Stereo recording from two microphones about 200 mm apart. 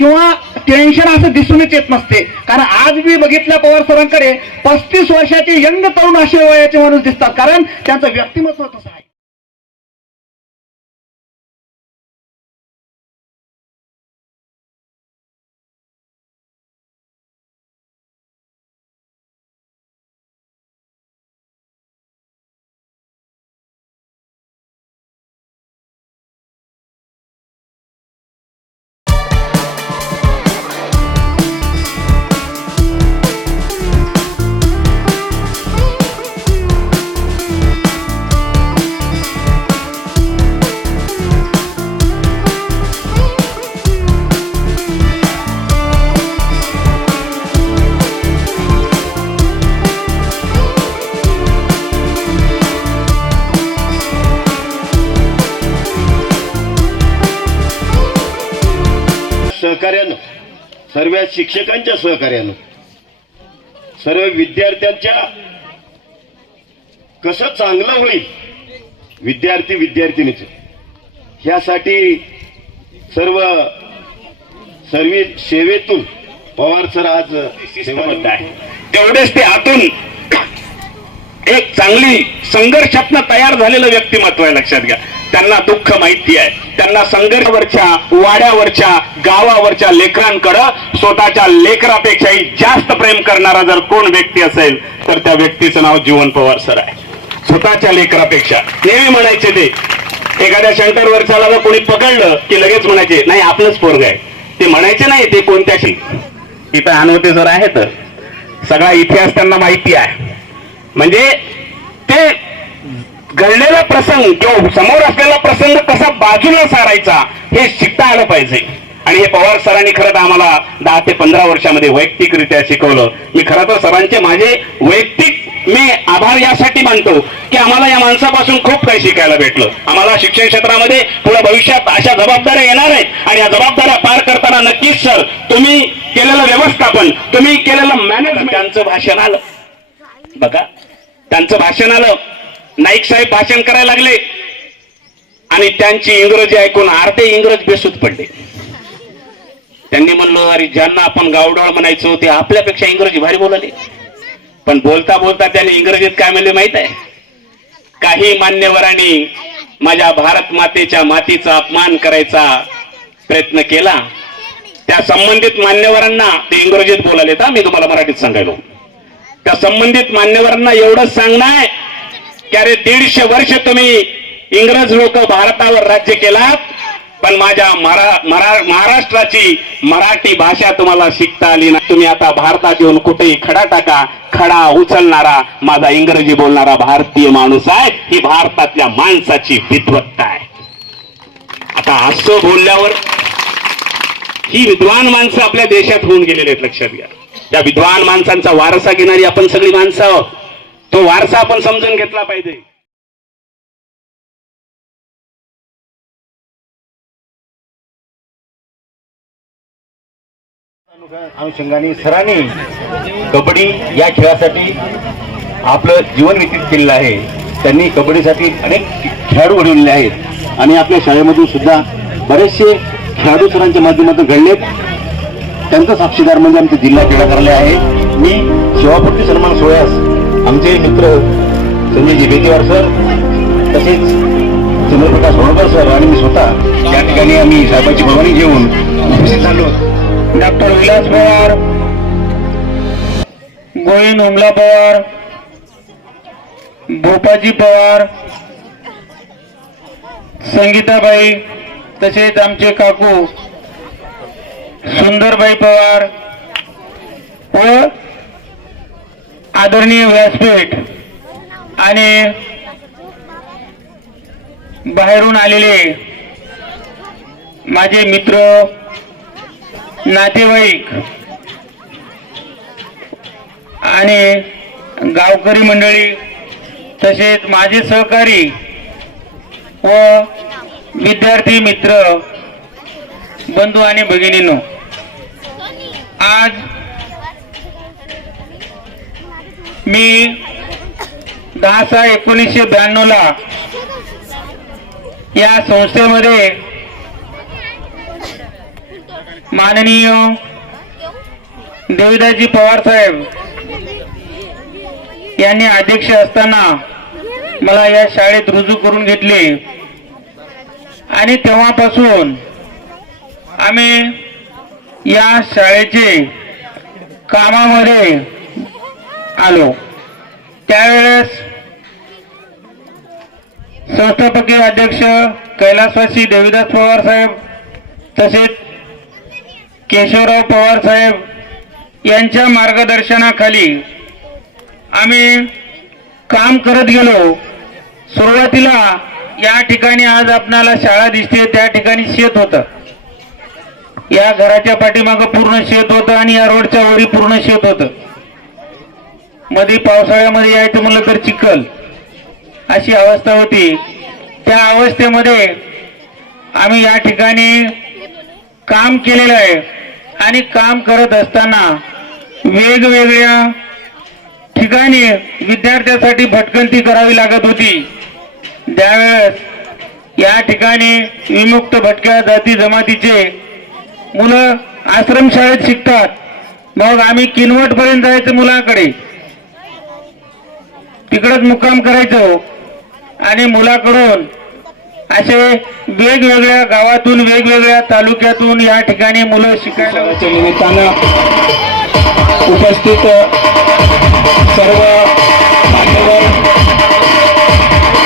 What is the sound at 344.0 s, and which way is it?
A man's voice, 60° left (ahead or behind).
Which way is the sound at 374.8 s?
60° left (ahead or behind).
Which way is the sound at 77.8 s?
35° left (ahead or behind).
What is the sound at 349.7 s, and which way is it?
A man's voice, 55° left (ahead or behind).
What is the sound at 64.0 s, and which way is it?
A man's voice, 50° left (ahead or behind).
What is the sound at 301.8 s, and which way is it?
A man's voice, 55° left (ahead or behind).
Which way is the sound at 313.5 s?
60° left (ahead or behind).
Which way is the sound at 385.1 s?
60° left (ahead or behind).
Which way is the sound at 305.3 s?
55° left (ahead or behind).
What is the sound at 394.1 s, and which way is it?
Music, 25° left (ahead or behind).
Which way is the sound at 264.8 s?
55° left (ahead or behind).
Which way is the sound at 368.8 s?
60° left (ahead or behind).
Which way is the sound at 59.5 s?
50° left (ahead or behind).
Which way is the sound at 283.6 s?
60° left (ahead or behind).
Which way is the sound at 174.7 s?
50° left (ahead or behind).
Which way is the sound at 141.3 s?
50° left (ahead or behind).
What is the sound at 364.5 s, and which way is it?
A man's voice, 60° left (ahead or behind).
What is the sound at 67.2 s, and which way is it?
A man's voice, 45° left (ahead or behind).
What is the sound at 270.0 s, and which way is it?
A man's voice, 60° left (ahead or behind).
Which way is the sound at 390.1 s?
25° left (ahead or behind).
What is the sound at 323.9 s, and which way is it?
A man's voice, 55° left (ahead or behind).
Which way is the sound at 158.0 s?
50° left (ahead or behind).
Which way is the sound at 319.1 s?
15° right (ahead or behind).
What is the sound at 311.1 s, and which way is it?
A man's voice, 60° left (ahead or behind).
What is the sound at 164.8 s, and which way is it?
A man's voice, 50° left (ahead or behind).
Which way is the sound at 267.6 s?
55° left (ahead or behind).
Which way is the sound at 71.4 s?
50° left (ahead or behind).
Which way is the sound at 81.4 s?
50° left (ahead or behind).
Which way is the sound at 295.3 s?
55° left (ahead or behind).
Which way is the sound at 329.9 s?
55° left (ahead or behind).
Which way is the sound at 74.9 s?
45° left (ahead or behind).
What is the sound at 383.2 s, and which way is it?
A man's voice, 60° left (ahead or behind).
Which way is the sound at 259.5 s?
55° left (ahead or behind).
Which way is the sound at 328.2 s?
60° left (ahead or behind).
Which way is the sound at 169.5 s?
50° left (ahead or behind).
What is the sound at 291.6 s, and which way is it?
A man's voice, 60° left (ahead or behind).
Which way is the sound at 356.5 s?
60° left (ahead or behind).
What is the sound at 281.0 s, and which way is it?
A man's voice, 55° left (ahead or behind).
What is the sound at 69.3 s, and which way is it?
A man's voice, 50° left (ahead or behind).